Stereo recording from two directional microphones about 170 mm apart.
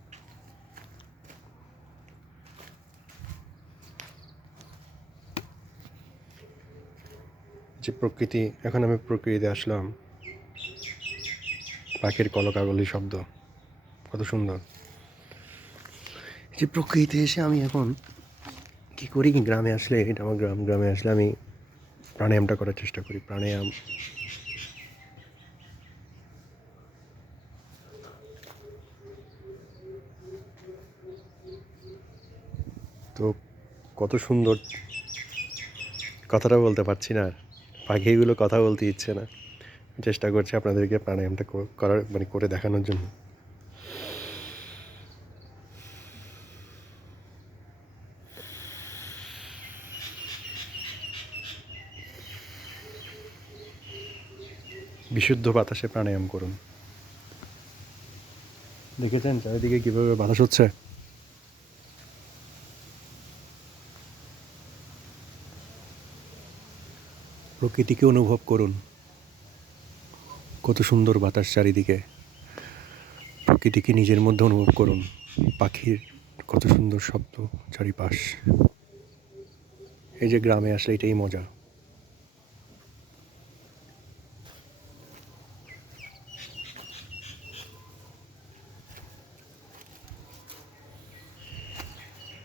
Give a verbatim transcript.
যে প্রকৃতি, এখন আমি প্রকৃতিতে আসলাম, পাখির কলকাকলি শব্দ কত সুন্দর। যে প্রকৃতিতে এসে আমি এখন কী করি, গ্রামে আসলে, এটা আমার গ্রাম, গ্রামে আসলে আমি প্রাণায়ামটা করার চেষ্টা করি। প্রাণায়াম তো কত সুন্দর, কথাটা বলতে পারছি না, পাখিগুলো কথা বলতে ইচ্ছে না, চেষ্টা করছি আপনাদেরকে প্রাণায়ামটা করার মানে করে দেখানোর জন্য। বিশুদ্ধ বাতাসে প্রাণায়াম করুন। দেখেছেন চারিদিকে কীভাবে বাতাস হচ্ছে? প্রকৃতিকে অনুভব করুন, কত সুন্দর বাতাস চারিদিকে। প্রকৃতিকে নিজের মধ্যে অনুভব করুন, পাখির কত সুন্দর শব্দ চারিপাশ। এই যে গ্রামে আসলে এটাই মজা।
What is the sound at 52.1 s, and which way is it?
Train, centre (ahead or behind).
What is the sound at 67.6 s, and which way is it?
Speech, 55° right (ahead or behind).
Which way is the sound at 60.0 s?
50° right (ahead or behind).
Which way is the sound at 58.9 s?
35° left (ahead or behind).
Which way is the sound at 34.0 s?
10° right (ahead or behind).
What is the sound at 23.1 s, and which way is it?
Speech, centre (ahead or behind).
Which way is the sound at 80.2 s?
65° right (ahead or behind).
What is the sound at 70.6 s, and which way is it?
Speech, 65° right (ahead or behind).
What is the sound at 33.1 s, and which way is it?
Speech, 20° right (ahead or behind).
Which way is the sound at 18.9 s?
5° left (ahead or behind).